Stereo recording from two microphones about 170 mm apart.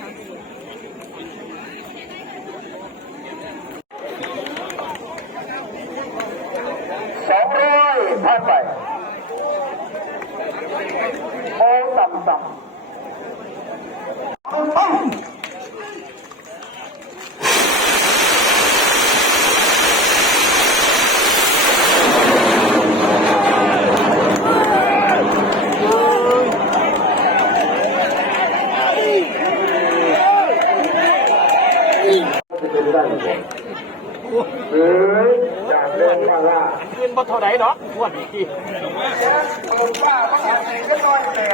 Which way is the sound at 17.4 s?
Centre (ahead or behind).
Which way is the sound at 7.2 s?
65° right (ahead or behind).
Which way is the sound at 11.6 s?
55° right (ahead or behind).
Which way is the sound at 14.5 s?
20° right (ahead or behind).